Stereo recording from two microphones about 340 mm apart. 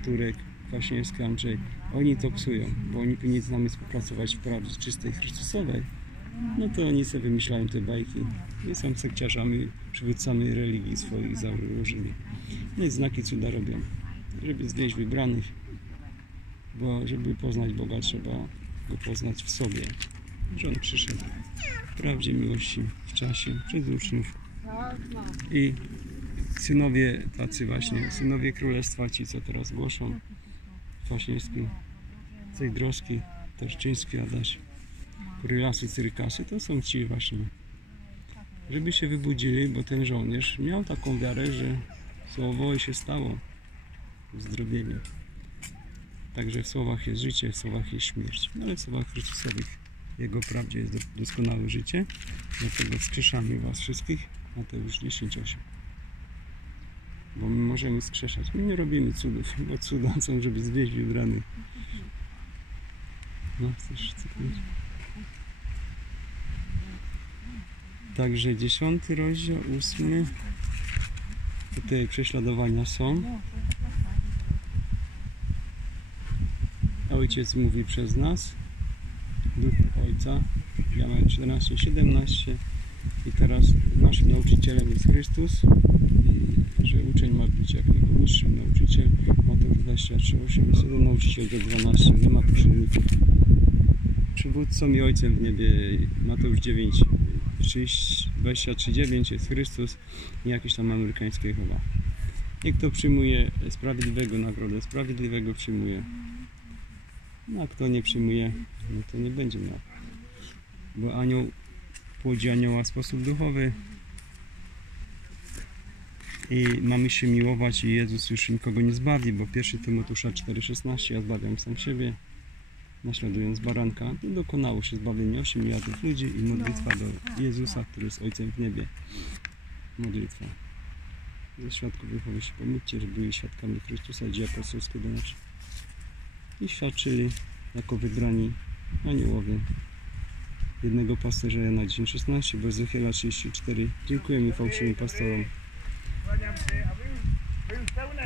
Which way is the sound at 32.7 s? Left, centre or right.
Centre.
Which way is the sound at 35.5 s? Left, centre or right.
Centre.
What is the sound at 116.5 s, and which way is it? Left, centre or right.
Speech, right.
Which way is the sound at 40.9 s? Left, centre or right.
Right.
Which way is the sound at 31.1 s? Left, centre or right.
Centre.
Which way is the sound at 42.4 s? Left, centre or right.
Right.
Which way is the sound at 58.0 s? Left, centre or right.
Centre.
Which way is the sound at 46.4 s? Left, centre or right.
Centre.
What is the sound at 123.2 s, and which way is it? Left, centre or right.
Speech, right.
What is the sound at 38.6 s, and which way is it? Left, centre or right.
Speech, centre.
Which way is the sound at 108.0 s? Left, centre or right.
Centre.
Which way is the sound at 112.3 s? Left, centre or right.
Right.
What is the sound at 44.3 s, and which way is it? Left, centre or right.
Speech, centre.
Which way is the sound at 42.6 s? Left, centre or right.
Centre.